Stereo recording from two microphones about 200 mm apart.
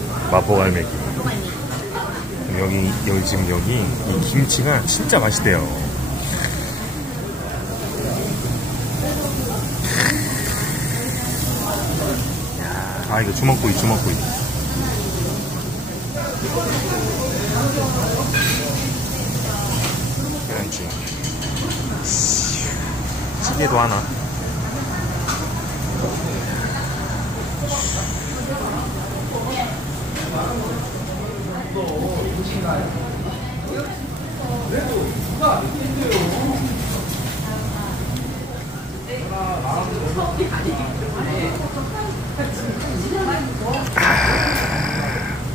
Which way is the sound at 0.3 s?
15° right (ahead or behind).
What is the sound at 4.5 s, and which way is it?
Speech, 20° left (ahead or behind).